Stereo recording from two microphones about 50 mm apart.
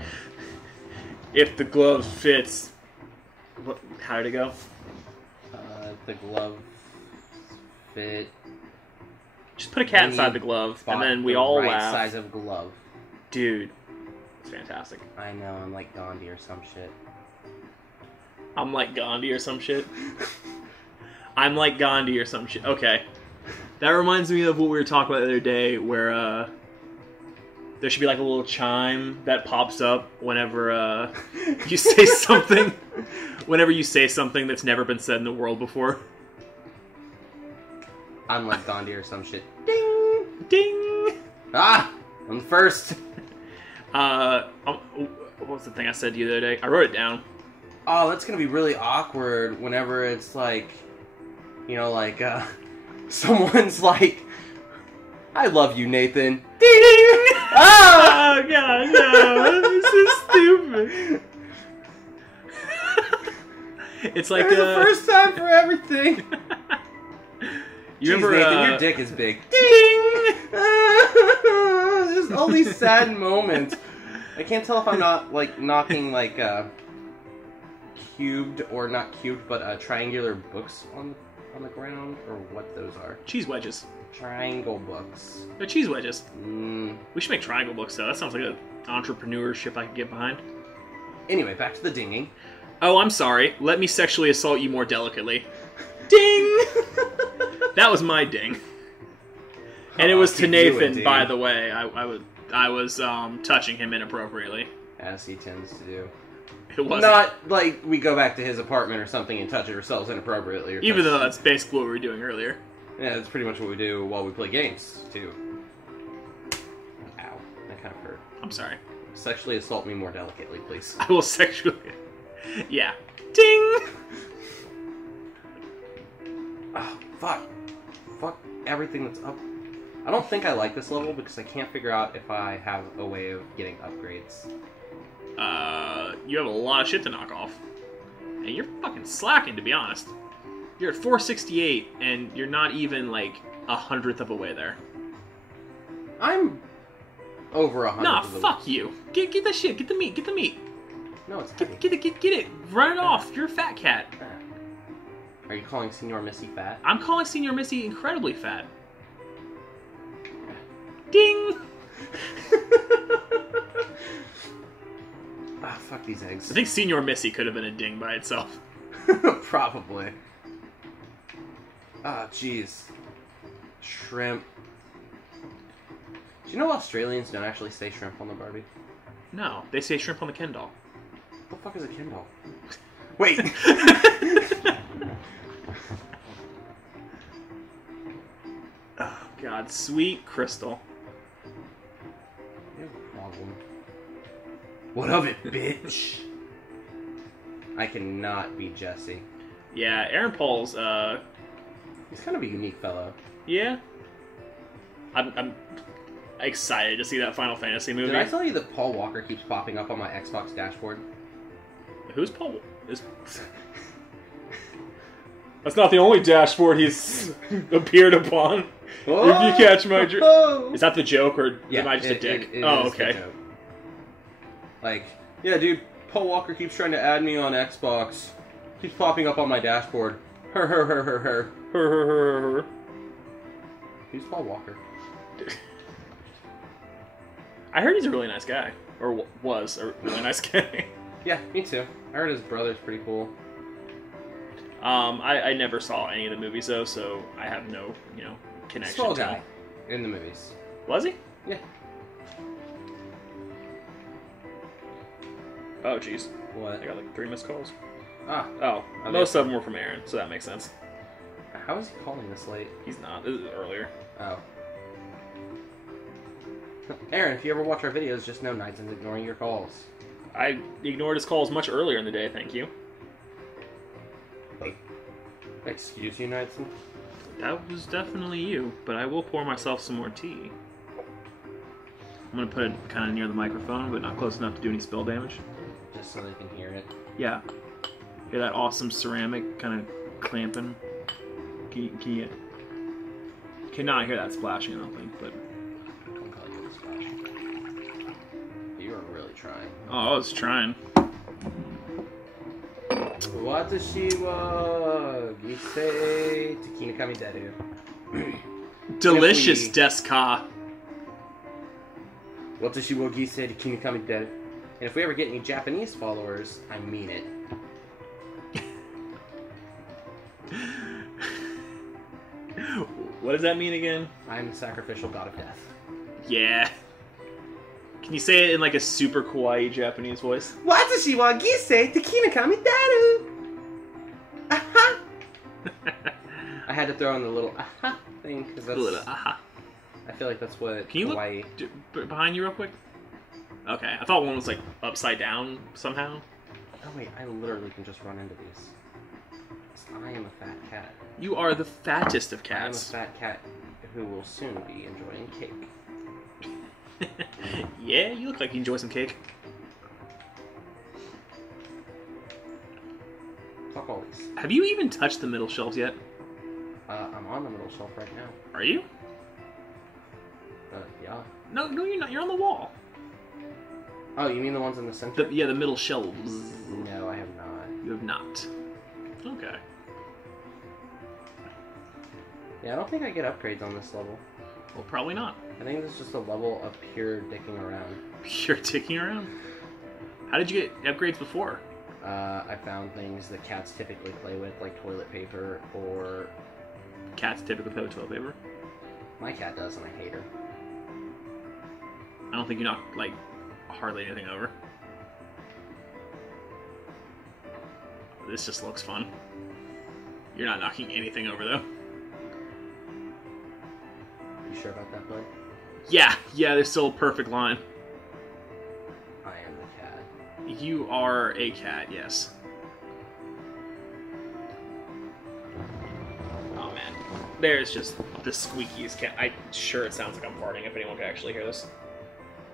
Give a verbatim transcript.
If the glove fits... What, how did it go? Uh, the glove fit... Just put a cat inside the glove, and then we the all right laugh. Size of glove. Dude. It's fantastic. I know, I'm like Gandhi or some shit. I'm like Gandhi or some shit? I'm like Gandhi or some shit. Okay. That reminds me of what we were talking about the other day, where uh, there should be like a little chime that pops up whenever uh, you say something. Whenever you say something that's never been said in the world before. I'm like Gandhi or some shit. Ding! Ding! Ah! I'm the first! Uh, what was the thing I said to you the other day? I wrote it down. Oh, that's gonna be really awkward whenever it's like, you know, like, uh, someone's like, I love you, Nathan. Ding! Oh! Oh, God, no. This is stupid. It's like, There's uh... the first time for everything. You Jeez, remember, Nathan, uh... your dick is big. Ding! There's all these sad moments. I can't tell if I'm not, like, knocking, like, uh... cubed, or not cubed, but uh, triangular books on on the ground, or what those are. Cheese wedges. Triangle books. They're cheese wedges. Mm. We should make triangle books, though. That sounds like an entrepreneurship I could get behind. Anyway, back to the dinging. Oh, I'm sorry. Let me sexually assault you more delicately. Ding! That was my ding. And oh, it was to Nathan, by the way. I, I was, I was um, touching him inappropriately. As he tends to do. It wasn't. Not like we go back to his apartment or something and touch ourselves inappropriately. Or Even though that's basically what we were doing earlier. Yeah, that's pretty much what we do while we play games, too. Ow. That kind of hurt. I'm sorry. Sexually assault me more delicately, please. I will sexually... Yeah. Ding! Oh, fuck. Fuck everything that's up. I don't think I like this level because I can't figure out if I have a way of getting upgrades. Uh, you have a lot of shit to knock off. And you're fucking slacking, to be honest. You're at four sixty-eight, and you're not even, like, a hundredth of a way there. I'm over a hundredth nah, of the fuck way. you. Get, get that shit. Get the meat. Get the meat. No, it's heavy. Get, get it. Get, get it. Run it off. You're a fat cat. Are you calling Senor Missy fat? I'm calling Senor Missy incredibly fat. Ding! Ah, fuck these eggs. I think Senor Missy could have been a ding by itself. Probably. Ah, jeez. Shrimp. Do you know Australians don't actually say shrimp on the Barbie? No, they say shrimp on the Ken doll. What the fuck is a Ken doll? Wait! Oh, God. Sweet Crystal. You have a problem. What of it, bitch? I cannot be Jesse. Yeah, Aaron Paul's, uh... he's kind of a unique fellow. Yeah. I'm, I'm excited to see that Final Fantasy movie. Did I tell you that Paul Walker keeps popping up on my Xbox dashboard? Who's Paul? Is... That's not the only dashboard he's appeared upon. Oh, if you catch my drift. Oh. Is that the joke, or yeah, am I just it, a dick? It, it oh, okay. Like, yeah, dude, Paul Walker keeps trying to add me on Xbox. Keeps popping up on my dashboard. Her, her, her, her, her, her, her, her, her. Who's Paul Walker? I heard he's a really nice guy. Or was a really nice guy. Yeah, me too. I heard his brother's pretty cool. Um, I, I never saw any of the movies, though, so I have no, you know, connection Small to guy him. In the movies. Was he? Yeah. Oh, jeez. What? I got like three missed calls. Ah. Oh, most of them were from Aaron, so that makes sense. How is he calling this late? He's not. This is earlier. Oh. Aaron, if you ever watch our videos, just know Nightson's ignoring your calls. I ignored his calls much earlier in the day, thank you. Excuse you, Nightson? That was definitely you, but I will pour myself some more tea. I'm going to put it kind of near the microphone, but not close enough to do any spill damage. Just so they can hear it? Yeah. Hear that awesome ceramic kind of clamping? Can you, can you cannot hear that splashing, I don't think, but... Don't call you the splashing. You were really trying. Oh, I was trying. Watashi wa gisei te kinakami deru. Delicious desu ka. Watashi wa gisei te kinakami deru. And if we ever get any Japanese followers, I mean it. What does that mean again? I'm the sacrificial god of death. Yeah. Can you say it in like a super kawaii Japanese voice? Watashi wa gisei te kinakami deru. Aha! I had to throw in the little aha thing because that's. A little aha. I feel like that's what. Can you kawaii... look behind you real quick? Okay, I thought one was like upside down somehow. Oh wait, I literally can just run into these. I am a fat cat. You are the fattest of cats. I am a fat cat who will soon be enjoying cake. Yeah, you look like you enjoy some cake. Fuck all these. Have you even touched the middle shelves yet? Uh, I'm on the middle shelf right now. Are you? Uh, yeah. No, no, you're not. You're on the wall. Oh, you mean the ones in the center? The, yeah, the middle shelves. No, I have not. You have not. Okay. Yeah, I don't think I get upgrades on this level. Well, probably not. I think this is just a level of pure dicking around. Pure dicking around? How did you get upgrades before? Uh, I found things that cats typically play with, like toilet paper or... Cats typically play with toilet paper? My cat does, and I hate her. I don't think you knocked, like, hardly anything over. This just looks fun. You're not knocking anything over, though. You sure about that play? Yeah, yeah, there's still a perfect line. I am the cat. You are a cat, yes. Oh, man. There's just the squeakiest cat. I'm sure it sounds like I'm farting if anyone could actually hear this.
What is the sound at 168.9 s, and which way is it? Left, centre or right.
Music, left.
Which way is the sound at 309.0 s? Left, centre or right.
Centre.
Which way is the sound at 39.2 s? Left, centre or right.
Left.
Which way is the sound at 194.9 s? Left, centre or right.
Left.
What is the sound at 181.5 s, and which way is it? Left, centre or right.
Speech, left.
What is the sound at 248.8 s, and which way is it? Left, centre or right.
Speech, left.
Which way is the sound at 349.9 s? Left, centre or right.
Left.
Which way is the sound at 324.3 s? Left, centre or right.
Left.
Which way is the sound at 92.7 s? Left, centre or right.
Centre.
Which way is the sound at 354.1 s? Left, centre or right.
Left.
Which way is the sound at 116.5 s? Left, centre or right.
Left.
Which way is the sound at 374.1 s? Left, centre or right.
Left.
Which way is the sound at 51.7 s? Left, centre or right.
Left.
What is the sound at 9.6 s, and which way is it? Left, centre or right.
Speech, centre.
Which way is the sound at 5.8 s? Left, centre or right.
Left.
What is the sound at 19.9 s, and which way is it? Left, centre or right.
Speech, left.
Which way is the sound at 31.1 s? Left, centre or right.
Left.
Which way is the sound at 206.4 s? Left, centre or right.
Centre.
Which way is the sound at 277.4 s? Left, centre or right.
Centre.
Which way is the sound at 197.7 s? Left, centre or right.
Left.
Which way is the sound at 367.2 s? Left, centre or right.
Left.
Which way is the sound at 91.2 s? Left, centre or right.
Left.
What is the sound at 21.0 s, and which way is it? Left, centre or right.
A man's voice, centre.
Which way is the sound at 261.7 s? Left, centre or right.
Left.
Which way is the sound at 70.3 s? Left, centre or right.
Left.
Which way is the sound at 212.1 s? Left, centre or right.
Centre.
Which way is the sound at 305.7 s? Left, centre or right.
Left.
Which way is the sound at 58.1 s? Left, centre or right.
Centre.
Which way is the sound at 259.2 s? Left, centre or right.
Centre.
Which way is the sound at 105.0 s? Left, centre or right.
Left.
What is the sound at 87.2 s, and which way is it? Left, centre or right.
Speech, centre.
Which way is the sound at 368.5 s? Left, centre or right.
Centre.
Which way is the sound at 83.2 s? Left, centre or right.
Centre.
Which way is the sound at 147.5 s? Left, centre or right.
Left.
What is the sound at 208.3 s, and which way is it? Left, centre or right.
Speech, left.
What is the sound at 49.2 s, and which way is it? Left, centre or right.
Speech, left.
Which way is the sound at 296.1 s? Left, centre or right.
Left.